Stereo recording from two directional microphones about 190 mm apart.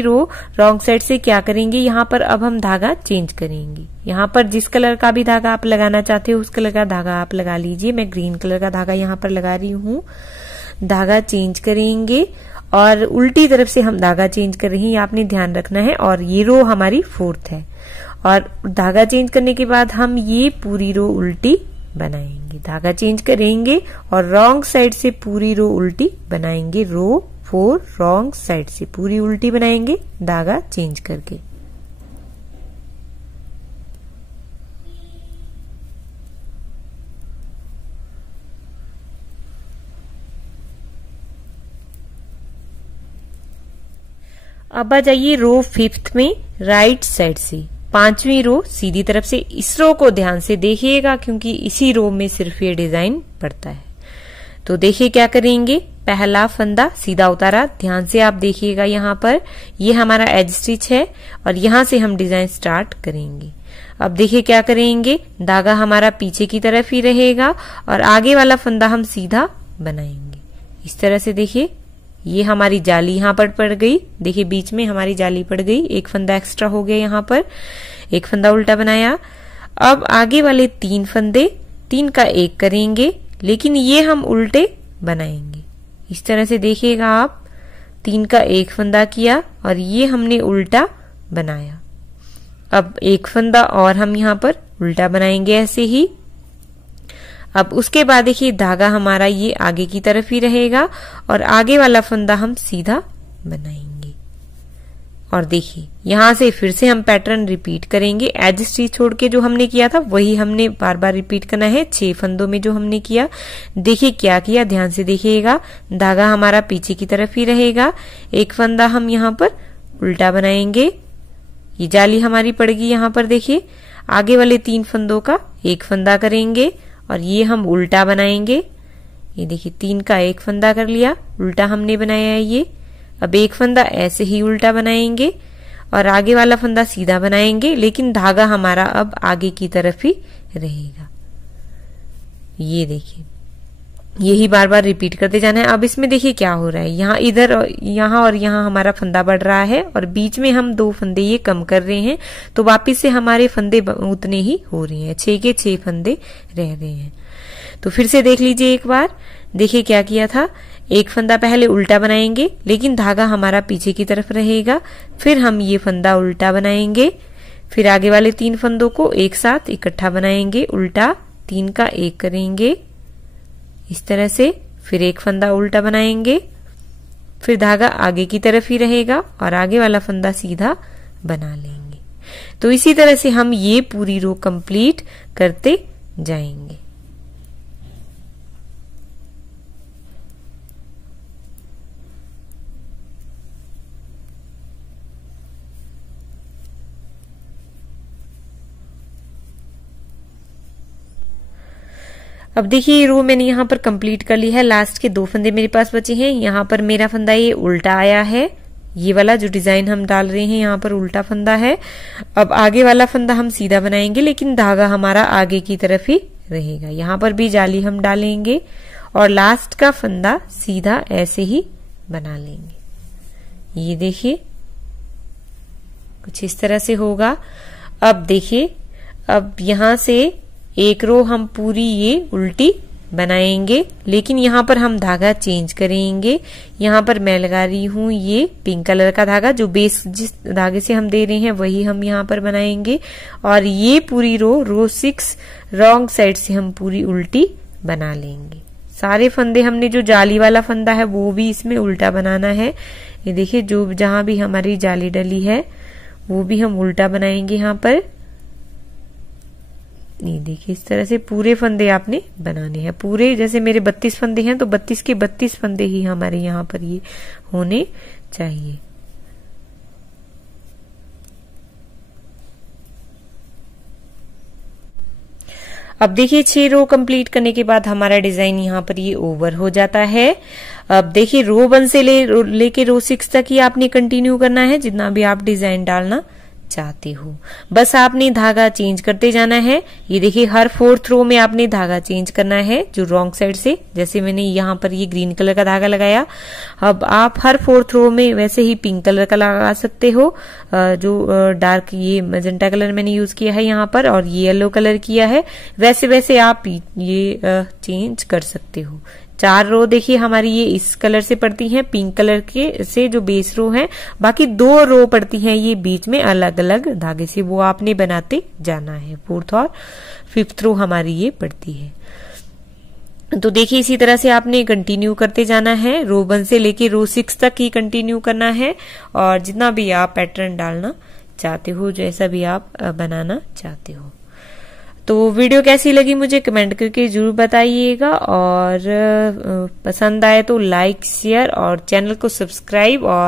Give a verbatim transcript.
रो wrong side से क्या करेंगे, यहाँ पर अब हम धागा चेंज करेंगे। यहाँ पर जिस कलर का भी धागा आप लगाना चाहते हो उस कलर का धागा आप लगा लीजिए। मैं ग्रीन कलर का धागा यहाँ पर लगा रही हूँ। धागा चेंज करेंगे और उल्टी तरफ से हम धागा चेंज कर रहे हैं, ये आपने ध्यान रखना है। और ये रो हमारी फोर्थ है और धागा चेंज करने के बाद हम ये पूरी रो उल्टी बनाएंगे। धागा चेंज करेंगे और रॉन्ग साइड से पूरी रो उल्टी बनाएंगे। रो फोर रॉन्ग साइड से पूरी उल्टी बनाएंगे धागा चेंज करके। अब आ जाइए रो फिफ्थ में राइट साइड से, पांचवी रो सीधी तरफ से। इस रो को ध्यान से देखिएगा क्योंकि इसी रो में सिर्फ ये डिजाइन पड़ता है। तो देखिए क्या करेंगे, पहला फंदा सीधा उतारा, ध्यान से आप देखिएगा। यहाँ पर ये हमारा एज स्टिच है और यहाँ से हम डिजाइन स्टार्ट करेंगे। अब देखिए क्या करेंगे, धागा हमारा पीछे की तरफ ही रहेगा और आगे वाला फंदा हम सीधा बनाएंगे इस तरह से। देखिए ये हमारी जाली यहाँ पर पड़ गई, देखिए बीच में हमारी जाली पड़ गई, एक फंदा एक्स्ट्रा हो गया। यहाँ पर एक फंदा उल्टा बनाया। अब आगे वाले तीन फंदे, तीन का एक करेंगे लेकिन ये हम उल्टे बनाएंगे इस तरह से। देखिएगा आप, तीन का एक फंदा किया और ये हमने उल्टा बनाया। अब एक फंदा और हम यहाँ पर उल्टा बनाएंगे ऐसे ही। अब उसके बाद देखिए धागा हमारा ये आगे की तरफ ही रहेगा और आगे वाला फंदा हम सीधा बनाएंगे। और देखिए यहां से फिर से हम पैटर्न रिपीट करेंगे। एज स्टिच छोड़ के जो हमने किया था वही हमने बार बार रिपीट करना है, छह फंदों में जो हमने किया। देखिए क्या किया, ध्यान से देखिएगा। धागा हमारा पीछे की तरफ ही रहेगा, एक फंदा हम यहाँ पर उल्टा बनाएंगे, ये जाली हमारी पड़ेगी यहाँ पर। देखिए आगे वाले तीन फंदों का एक फंदा करेंगे और ये हम उल्टा बनाएंगे। ये देखिए तीन का एक फंदा कर लिया, उल्टा हमने बनाया है ये। अब एक फंदा ऐसे ही उल्टा बनाएंगे और आगे वाला फंदा सीधा बनाएंगे, लेकिन धागा हमारा अब आगे की तरफ ही रहेगा। ये देखिए यही बार बार रिपीट करते जाना है। अब इसमें देखिए क्या हो रहा है, यहाँ इधर यहाँ और यहाँ हमारा फंदा बढ़ रहा है और बीच में हम दो फंदे ये कम कर रहे हैं, तो वापिस से हमारे फंदे उतने ही हो रहे हैं, छह के छह फंदे रह रहे हैं। तो फिर से देख लीजिए एक बार। देखिए क्या किया था, एक फंदा पहले उल्टा बनाएंगे लेकिन धागा हमारा पीछे की तरफ रहेगा, फिर हम ये फंदा उल्टा बनाएंगे, फिर आगे वाले तीन फंदों को एक साथ इकट्ठा बनाएंगे, उल्टा तीन का एक करेंगे इस तरह से, फिर एक फंदा उल्टा बनाएंगे, फिर धागा आगे की तरफ ही रहेगा और आगे वाला फंदा सीधा बना लेंगे। तो इसी तरह से हम ये पूरी रो कंप्लीट करते जाएंगे। अब देखिए ये रो मैंने यहाँ पर कंप्लीट कर ली है। लास्ट के दो फंदे मेरे पास बचे हैं। यहाँ पर मेरा फंदा ये उल्टा आया है, ये वाला जो डिजाइन हम डाल रहे हैं यहाँ पर उल्टा फंदा है। अब आगे वाला फंदा हम सीधा बनाएंगे, लेकिन धागा हमारा आगे की तरफ ही रहेगा। यहाँ पर भी जाली हम डालेंगे और लास्ट का फंदा सीधा ऐसे ही बना लेंगे। ये देखिए कुछ इस तरह से होगा। अब देखिए अब यहां से एक रो हम पूरी ये उल्टी बनाएंगे, लेकिन यहाँ पर हम धागा चेंज करेंगे। यहाँ पर मैं लगा रही हूँ ये पिंक कलर का धागा, जो बेस जिस धागे से हम दे रहे हैं वही हम यहाँ पर बनाएंगे। और ये पूरी रो रो सिक्स रॉन्ग साइड से हम पूरी उल्टी बना लेंगे। सारे फंदे हमने जो जाली वाला फंदा है वो भी इसमें उल्टा बनाना है। ये देखिए जो जहां भी हमारी जाली डली है वो भी हम उल्टा बनाएंगे यहाँ पर। ये देखिए इस तरह से पूरे फंदे आपने बनाने हैं। पूरे जैसे मेरे बत्तीस फंदे हैं तो बत्तीस के बत्तीस फंदे ही हमारे यहाँ पर ये होने चाहिए। अब देखिए छह रो कंप्लीट करने के बाद हमारा डिजाइन यहाँ पर ये ओवर हो जाता है। अब देखिए रो वन से ले लेके रो सिक्स तक ही आपने कंटिन्यू करना है, जितना भी आप डिजाइन डालना चाहते हो। बस आपने धागा चेंज करते जाना है। ये देखिए हर फोर्थ रो में आपने धागा चेंज करना है, जो रॉन्ग साइड से, जैसे मैंने यहाँ पर ये ग्रीन कलर का धागा लगाया। अब आप हर फोर्थ रो में वैसे ही पिंक कलर का लगा सकते हो, जो डार्क ये मैजेंटा कलर मैंने यूज किया है यहाँ पर, और ये येलो कलर किया है। वैसे वैसे आप ये चेंज कर सकते हो। चार रो देखिए हमारी ये इस कलर से पड़ती हैं, पिंक कलर के से जो बेस रो है। बाकी दो रो पड़ती हैं ये बीच में अलग अलग धागे से, वो आपने बनाते जाना है। फोर्थ और फिफ्थ रो हमारी ये पड़ती है। तो देखिए इसी तरह से आपने कंटिन्यू करते जाना है। रो वन से लेके रो सिक्स तक ही कंटिन्यू करना है, और जितना भी आप पैटर्न डालना चाहते हो, जैसा भी आप बनाना चाहते हो। तो वीडियो कैसी लगी मुझे कमेंट करके जरूर बताइएगा, और पसंद आए तो लाइक शेयर और चैनल को सब्सक्राइब और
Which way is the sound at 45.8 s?
10° right (ahead or behind).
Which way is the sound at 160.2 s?
Centre (ahead or behind).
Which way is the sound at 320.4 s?
Centre (ahead or behind).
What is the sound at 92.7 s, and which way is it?
A woman's voice, 5° left (ahead or behind).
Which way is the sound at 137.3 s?
Centre (ahead or behind).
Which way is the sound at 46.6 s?
10° left (ahead or behind).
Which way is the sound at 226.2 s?
Centre (ahead or behind).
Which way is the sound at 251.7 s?
Centre (ahead or behind).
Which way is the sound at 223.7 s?
Centre (ahead or behind).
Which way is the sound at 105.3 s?
5° left (ahead or behind).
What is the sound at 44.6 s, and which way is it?
Speech, 5° right (ahead or behind).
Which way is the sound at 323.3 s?
Centre (ahead or behind).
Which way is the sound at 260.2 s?
5° right (ahead or behind).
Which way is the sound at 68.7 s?
Centre (ahead or behind).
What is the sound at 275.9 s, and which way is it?
A woman's voice, 5° right (ahead or behind).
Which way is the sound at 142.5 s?
Centre (ahead or behind).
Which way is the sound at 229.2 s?
5° left (ahead or behind).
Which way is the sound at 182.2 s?
Centre (ahead or behind).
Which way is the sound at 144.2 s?
Centre (ahead or behind).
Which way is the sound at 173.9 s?
Centre (ahead or behind).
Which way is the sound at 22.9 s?
10° right (ahead or behind).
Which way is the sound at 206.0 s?
Centre (ahead or behind).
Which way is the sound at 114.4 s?
5° left (ahead or behind).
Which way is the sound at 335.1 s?
Centre (ahead or behind).